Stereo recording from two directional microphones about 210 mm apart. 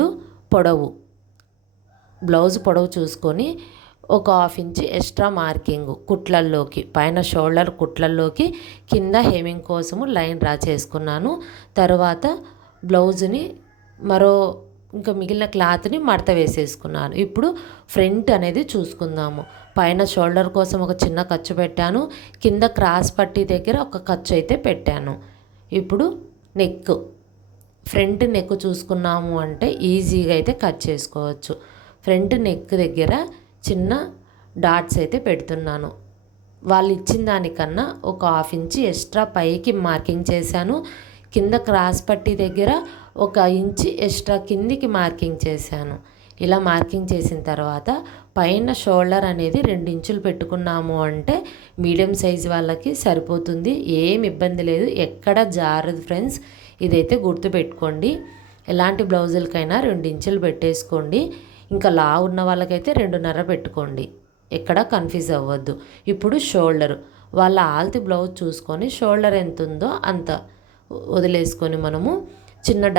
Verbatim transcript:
పొడవు, బ్లౌజ్ పొడవు చూసుకొని ఒక హాఫ్ ఇంచ్ ఎక్స్ట్రా మార్కింగ్ కుట్లల్లోకి, పైన షోల్డర్ కుట్లల్లోకి కింద హెమింగ్ కోసము లైన్ డ్రా చేసుకున్నాను. తర్వాత బ్లౌజ్ని మరో ఇంకా మిగిలిన క్లాత్ని మడత వేసేసుకున్నాను. ఇప్పుడు ఫ్రంట్ అనేది చూసుకుందాము. పైన షోల్డర్ కోసం ఒక చిన్న ఖర్చు పెట్టాను, కింద క్రాస్ పట్టీ దగ్గర ఒక ఖర్చు అయితే పెట్టాను. ఇప్పుడు నెక్, ఫ్రంట్ నెక్ చూసుకున్నాము అంటే ఈజీగా అయితే కట్ చేసుకోవచ్చు. ఫ్రంట్ నెక్ దగ్గర చిన్న డాట్స్ అయితే పెడుతున్నాను. వాళ్ళు ఇచ్చిన దానికన్నా ఒక హాఫ్ ఇంచ్ ఎక్స్ట్రా పైకి మార్కింగ్ చేశాను. కింద క్రాస్ పట్టీ దగ్గర ఒక ఇంచ్ ఎక్స్ట్రా కిందికి మార్కింగ్ చేశాను. ఇలా మార్కింగ్ చేసిన తర్వాత పైన షోల్డర్ అనేది రెండు ఇంచులు పెట్టుకున్నాము అంటే మీడియం సైజ్ వాళ్ళకి సరిపోతుంది. ఏం ఇబ్బంది లేదు, ఎక్కడ జారదు ఫ్రెండ్స్. ఇదైతే గుర్తుపెట్టుకోండి. ఎలాంటి బ్లౌజులకైనా రెండు ఇంచులు పెట్టేసుకోండి. ఇంకా లా ఉన్న వాళ్ళకైతే రెండున్నర పెట్టుకోండి, ఎక్కడ కన్ఫ్యూజ్ అవ్వద్దు. ఇప్పుడు షోల్డర్, వాళ్ళ ఆల్తి బ్లౌజ్ చూసుకొని షోల్డర్ ఎంత ఉందో అంత వదిలేసుకొని మనము చిన్న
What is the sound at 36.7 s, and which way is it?
A woman's voice, 45° right (ahead or behind).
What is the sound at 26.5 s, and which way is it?
A woman's voice, 45° right (ahead or behind).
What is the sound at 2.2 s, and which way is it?
Speech, 45° right (ahead or behind).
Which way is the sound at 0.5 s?
50° right (ahead or behind).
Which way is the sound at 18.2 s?
45° right (ahead or behind).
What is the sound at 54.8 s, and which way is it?
Speech, 45° right (ahead or behind).